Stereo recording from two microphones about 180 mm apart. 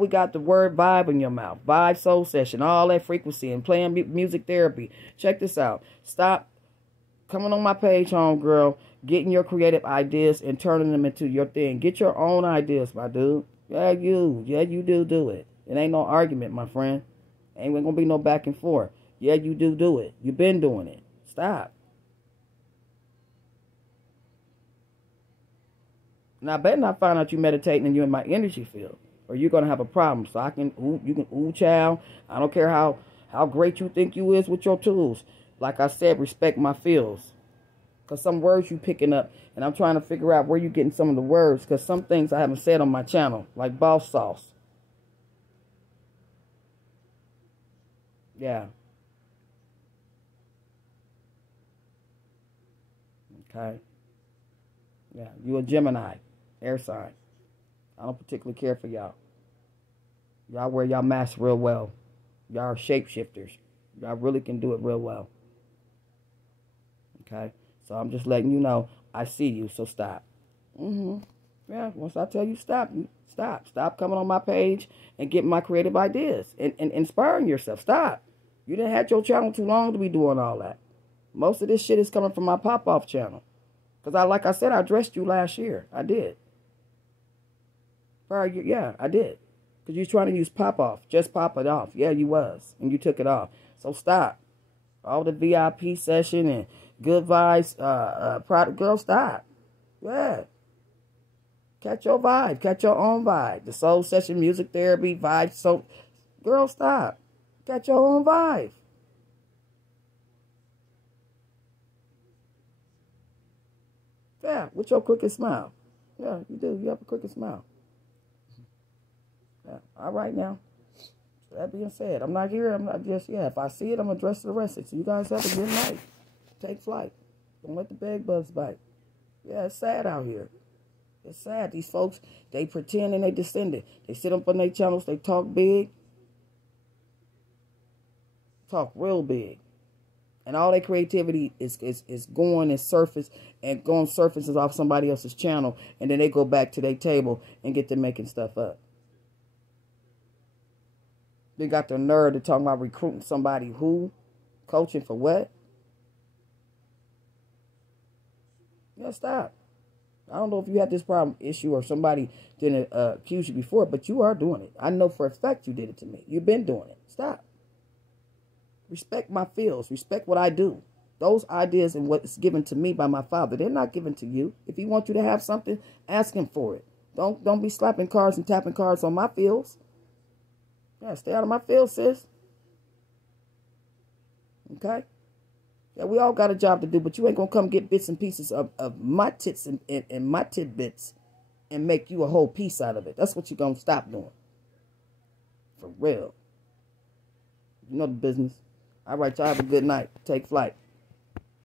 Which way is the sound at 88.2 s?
15° right (ahead or behind).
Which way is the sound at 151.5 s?
15° right (ahead or behind).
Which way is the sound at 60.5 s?
10° right (ahead or behind).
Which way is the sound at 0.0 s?
10° right (ahead or behind).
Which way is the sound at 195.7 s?
20° right (ahead or behind).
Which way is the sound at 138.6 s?
20° right (ahead or behind).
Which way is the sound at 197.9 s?
20° right (ahead or behind).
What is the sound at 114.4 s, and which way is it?
Speech, 15° right (ahead or behind).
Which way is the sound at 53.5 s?
10° right (ahead or behind).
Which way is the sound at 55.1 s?
10° right (ahead or behind).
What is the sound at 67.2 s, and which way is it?
Speech, 10° right (ahead or behind).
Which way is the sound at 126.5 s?
20° right (ahead or behind).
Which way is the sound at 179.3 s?
20° right (ahead or behind).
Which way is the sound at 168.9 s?
20° right (ahead or behind).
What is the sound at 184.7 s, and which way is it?
A man's voice, 20° right (ahead or behind).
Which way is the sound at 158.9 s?
20° right (ahead or behind).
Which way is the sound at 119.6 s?
20° right (ahead or behind).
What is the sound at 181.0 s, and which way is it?
A man's voice, 20° right (ahead or behind).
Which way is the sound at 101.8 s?
15° right (ahead or behind).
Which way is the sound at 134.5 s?
20° right (ahead or behind).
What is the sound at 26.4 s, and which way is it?
Speech, 10° right (ahead or behind).